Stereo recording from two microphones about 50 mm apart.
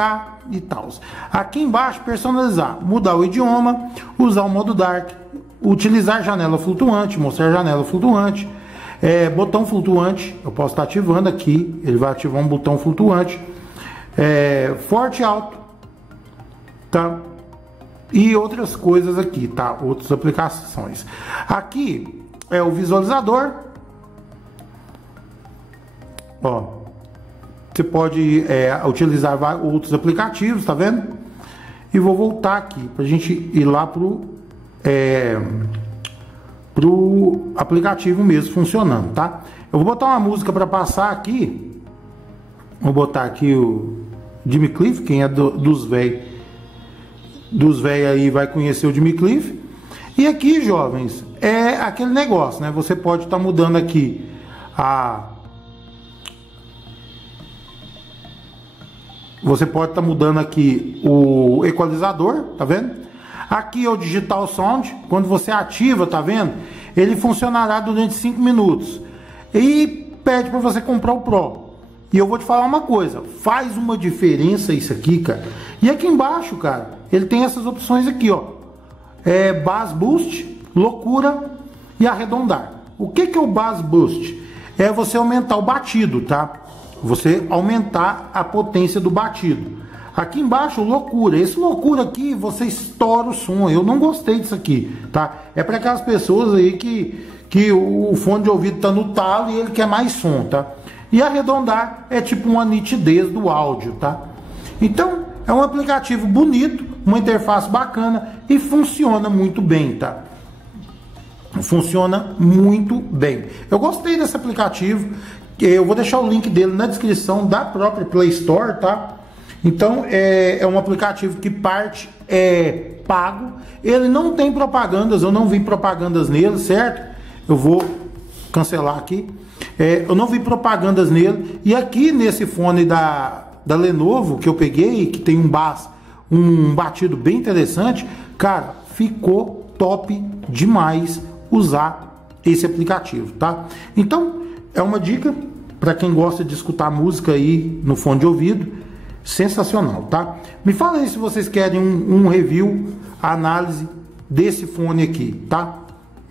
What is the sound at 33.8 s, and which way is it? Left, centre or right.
Speech, centre.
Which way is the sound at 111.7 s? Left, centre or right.
Centre.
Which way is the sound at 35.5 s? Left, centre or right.
Right.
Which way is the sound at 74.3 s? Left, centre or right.
Centre.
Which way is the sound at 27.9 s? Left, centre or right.
Centre.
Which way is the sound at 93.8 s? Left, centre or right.
Centre.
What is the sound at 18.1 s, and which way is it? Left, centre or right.
Speech, centre.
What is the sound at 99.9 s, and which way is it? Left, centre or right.
A man's voice, centre.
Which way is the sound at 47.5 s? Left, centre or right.
Centre.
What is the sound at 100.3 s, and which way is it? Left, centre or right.
Speech, right.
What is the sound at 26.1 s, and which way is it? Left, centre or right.
Music, centre.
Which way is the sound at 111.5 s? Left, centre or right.
Centre.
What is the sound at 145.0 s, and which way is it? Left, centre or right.
Speech, centre.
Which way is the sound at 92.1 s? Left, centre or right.
Centre.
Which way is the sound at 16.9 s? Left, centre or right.
Centre.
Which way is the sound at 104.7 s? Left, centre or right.
Centre.